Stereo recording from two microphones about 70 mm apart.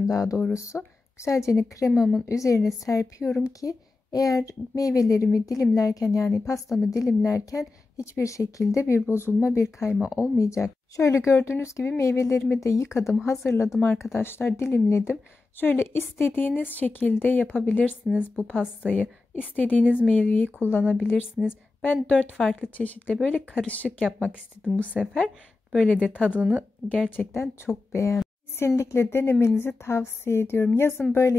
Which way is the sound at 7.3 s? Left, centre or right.
Left.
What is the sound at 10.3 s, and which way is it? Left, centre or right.
A woman's voice, left.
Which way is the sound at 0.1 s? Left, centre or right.
Left.